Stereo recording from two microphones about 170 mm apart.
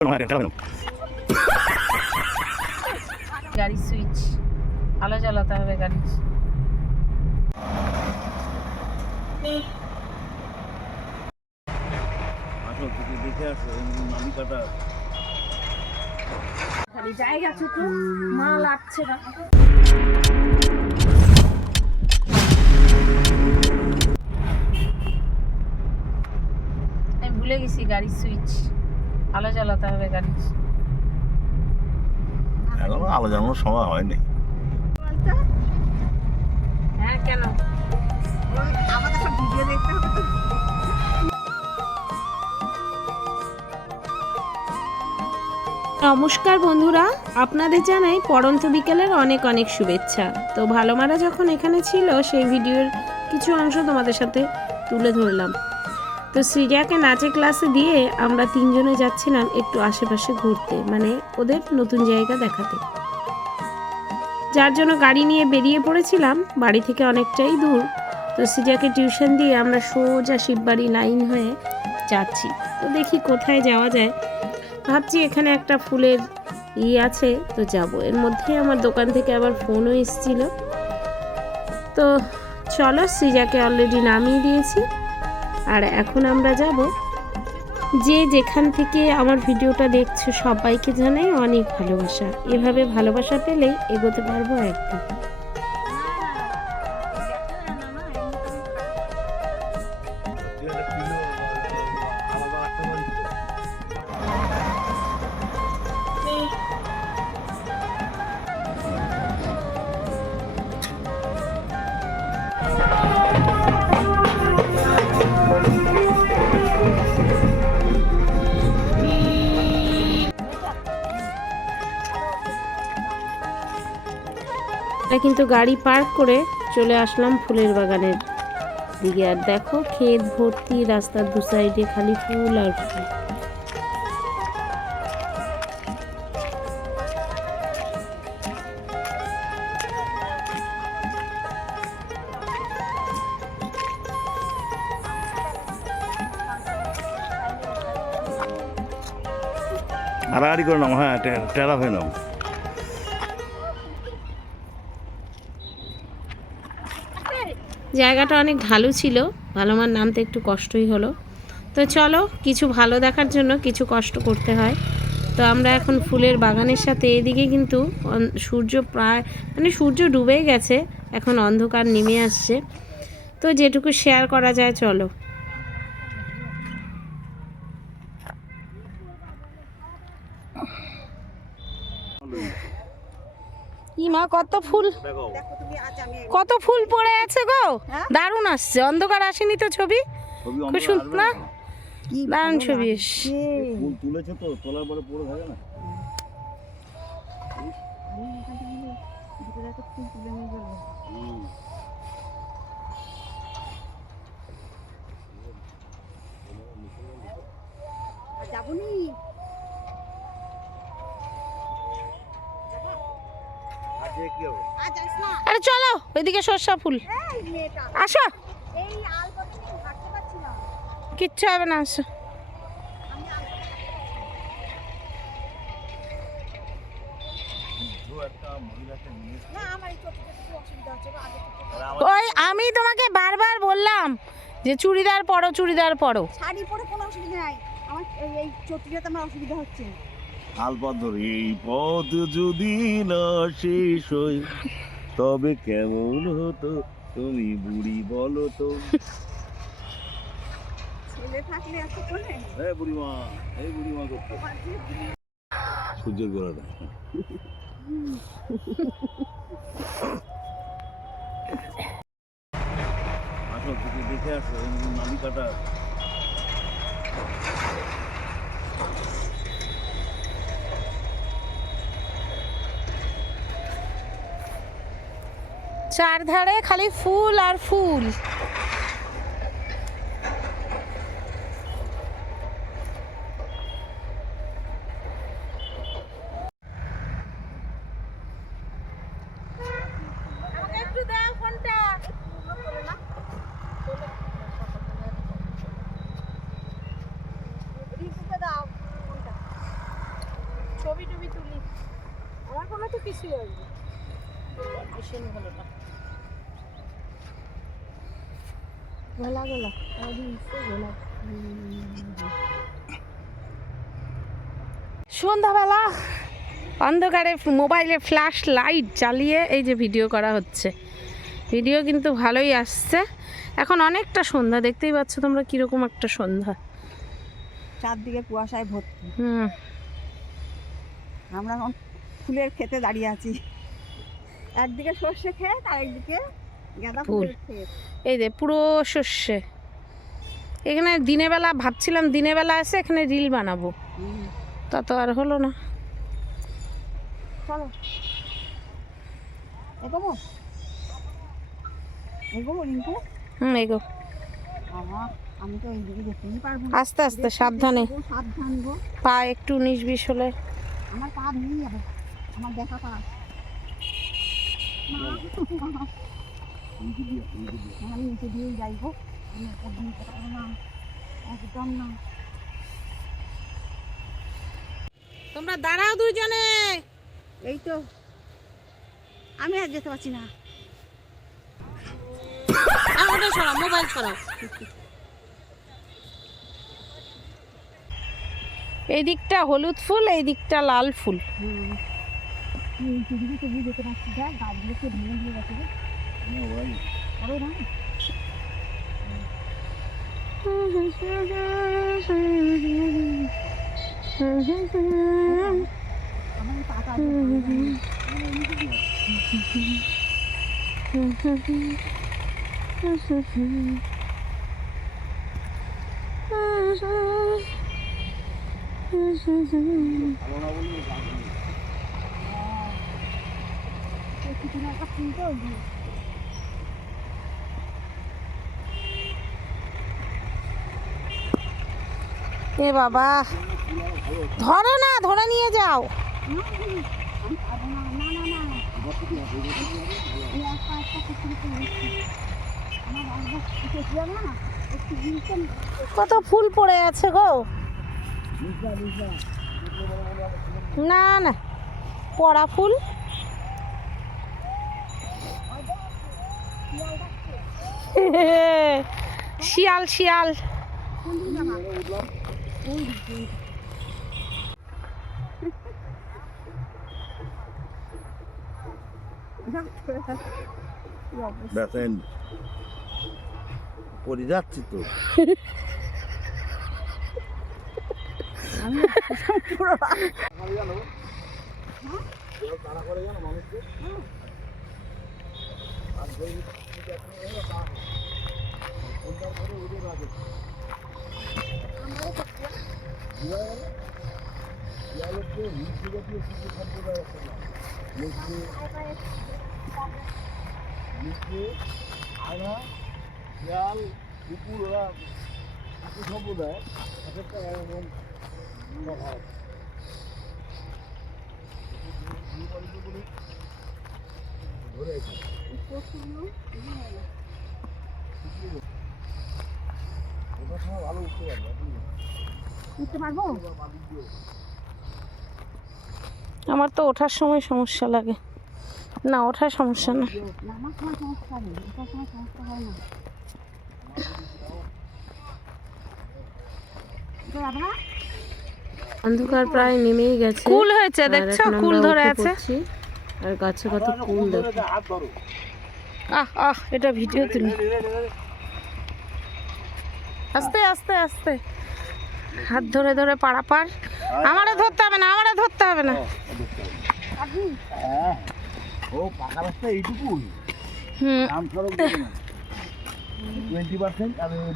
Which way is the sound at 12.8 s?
15° left (ahead or behind).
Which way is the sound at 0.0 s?
10° right (ahead or behind).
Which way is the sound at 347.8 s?
90° right.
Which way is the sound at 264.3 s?
20° left (ahead or behind).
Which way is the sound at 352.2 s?
50° right (ahead or behind).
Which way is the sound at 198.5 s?
10° right (ahead or behind).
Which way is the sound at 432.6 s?
20° right (ahead or behind).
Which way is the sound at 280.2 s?
80° left.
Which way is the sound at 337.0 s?
Centre (ahead or behind).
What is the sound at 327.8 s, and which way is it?
Speech, 45° left (ahead or behind).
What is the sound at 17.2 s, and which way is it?
Speech, 90° left.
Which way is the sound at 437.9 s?
50° right (ahead or behind).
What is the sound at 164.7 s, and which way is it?
Vehicle, 90° right.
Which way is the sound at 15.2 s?
25° left (ahead or behind).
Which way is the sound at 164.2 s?
90° right.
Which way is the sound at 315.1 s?
15° right (ahead or behind).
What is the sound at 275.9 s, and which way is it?
A woman's voice, 20° right (ahead or behind).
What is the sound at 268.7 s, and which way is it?
Mechanisms, 35° left (ahead or behind).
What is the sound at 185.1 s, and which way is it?
Speech, 25° left (ahead or behind).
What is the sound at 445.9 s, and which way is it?
Speech, 25° left (ahead or behind).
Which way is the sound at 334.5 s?
50° left (ahead or behind).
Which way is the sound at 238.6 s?
Centre (ahead or behind).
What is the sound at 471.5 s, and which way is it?
Speech, 15° right (ahead or behind).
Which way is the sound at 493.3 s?
70° right (ahead or behind).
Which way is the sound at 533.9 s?
15° right (ahead or behind).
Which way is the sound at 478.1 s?
10° right (ahead or behind).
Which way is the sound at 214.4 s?
80° right.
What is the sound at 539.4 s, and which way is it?
A woman's voice, 10° right (ahead or behind).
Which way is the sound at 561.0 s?
30° right (ahead or behind).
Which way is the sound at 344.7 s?
Centre (ahead or behind).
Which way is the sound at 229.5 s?
Centre (ahead or behind).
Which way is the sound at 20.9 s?
Centre (ahead or behind).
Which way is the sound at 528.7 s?
25° right (ahead or behind).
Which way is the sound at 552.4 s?
20° right (ahead or behind).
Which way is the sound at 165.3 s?
5° left (ahead or behind).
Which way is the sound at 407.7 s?
90° right.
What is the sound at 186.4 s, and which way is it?
Speech, 20° right (ahead or behind).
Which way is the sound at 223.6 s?
70° right (ahead or behind).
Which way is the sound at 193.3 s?
35° left (ahead or behind).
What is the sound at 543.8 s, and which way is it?
Speech, 20° left (ahead or behind).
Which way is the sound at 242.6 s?
5° right (ahead or behind).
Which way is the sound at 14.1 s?
25° left (ahead or behind).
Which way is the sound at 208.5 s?
35° left (ahead or behind).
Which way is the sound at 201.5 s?
20° right (ahead or behind).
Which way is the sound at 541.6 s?
Centre (ahead or behind).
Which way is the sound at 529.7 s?
15° right (ahead or behind).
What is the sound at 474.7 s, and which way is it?
Speech, 20° right (ahead or behind).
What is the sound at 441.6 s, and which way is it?
Speech, 90° right.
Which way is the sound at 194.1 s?
45° left (ahead or behind).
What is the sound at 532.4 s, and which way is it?
Speech, 25° right (ahead or behind).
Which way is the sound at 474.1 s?
5° right (ahead or behind).